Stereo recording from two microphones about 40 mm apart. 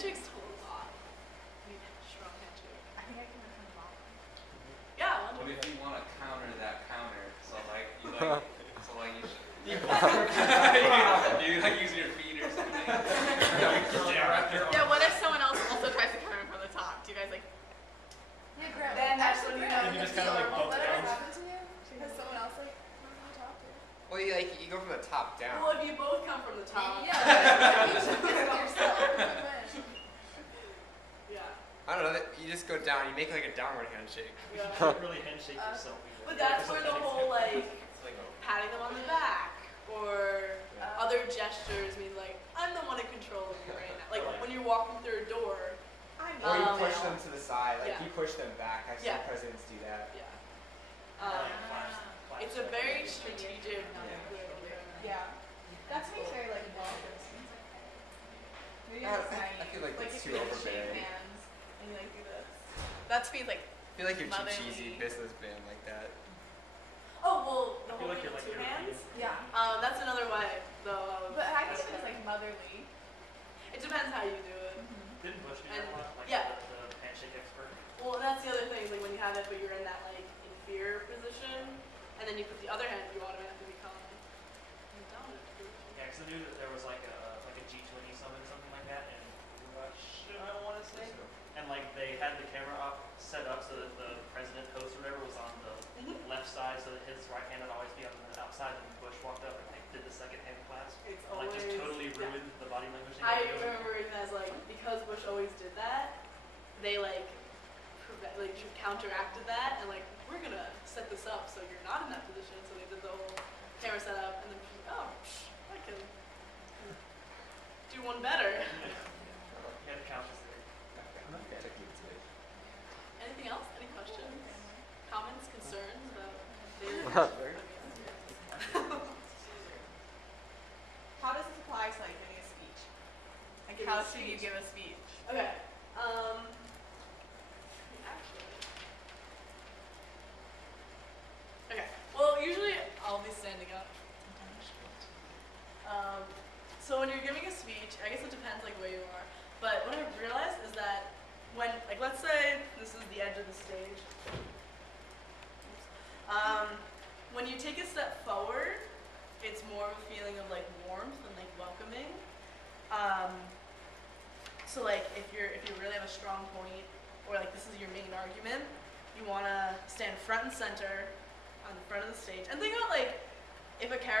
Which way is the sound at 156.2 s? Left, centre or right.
Centre.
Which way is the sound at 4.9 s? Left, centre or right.
Centre.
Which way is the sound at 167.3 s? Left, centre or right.
Centre.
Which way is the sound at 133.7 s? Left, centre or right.
Right.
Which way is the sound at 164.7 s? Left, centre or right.
Centre.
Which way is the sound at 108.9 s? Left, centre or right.
Centre.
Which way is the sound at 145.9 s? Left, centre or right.
Centre.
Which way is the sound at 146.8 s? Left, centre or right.
Centre.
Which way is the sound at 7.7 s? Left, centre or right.
Right.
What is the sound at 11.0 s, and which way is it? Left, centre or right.
Chuckle, centre.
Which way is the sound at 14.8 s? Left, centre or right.
Centre.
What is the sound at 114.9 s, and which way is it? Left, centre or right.
Vehicle, centre.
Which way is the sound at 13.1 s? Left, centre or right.
Centre.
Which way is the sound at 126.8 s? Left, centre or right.
Centre.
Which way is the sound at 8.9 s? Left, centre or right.
Centre.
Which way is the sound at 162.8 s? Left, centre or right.
Centre.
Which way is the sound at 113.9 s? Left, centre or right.
Centre.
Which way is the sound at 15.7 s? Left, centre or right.
Centre.